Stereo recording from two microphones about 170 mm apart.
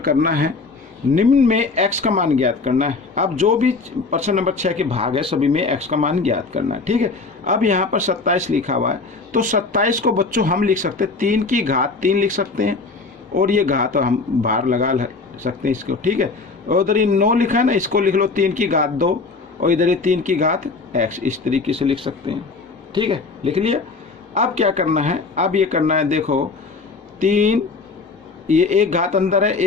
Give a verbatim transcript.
करना है। निम्न में x का मान ज्ञात करना है। अब जो भी प्रश्न नंबर छः के भाग है सभी में x का मान ज्ञात करना है। ठीक है, अब यहाँ पर सत्ताईस लिखा हुआ है तो सत्ताईस को बच्चों हम लिख सकते हैं तीन की घात तीन लिख सकते हैं और ये घात हम बाहर लगा सकते हैं इसको। ठीक है, और उधर ये नौ लिखा है ना, इसको लिख लो तीन की घात दो और इधर ये तीन की घात x, इस तरीके से लिख सकते हैं। ठीक है, लिख लिया। अब क्या करना है, अब ये करना है, देखो तीन, ये एक घात अंदर है,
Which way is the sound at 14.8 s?
50° right (ahead or behind).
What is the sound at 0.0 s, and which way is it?
Speech, 55° right (ahead or behind).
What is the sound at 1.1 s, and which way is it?
Speech, 45° right (ahead or behind).